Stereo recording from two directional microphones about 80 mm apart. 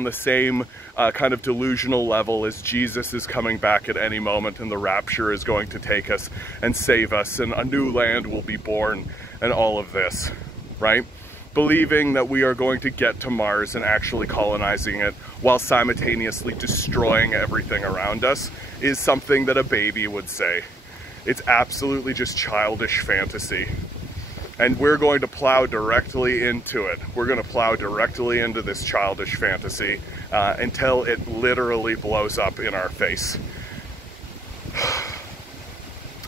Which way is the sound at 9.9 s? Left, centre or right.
Left.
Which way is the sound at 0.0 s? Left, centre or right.
Left.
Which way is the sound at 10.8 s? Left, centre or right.
Left.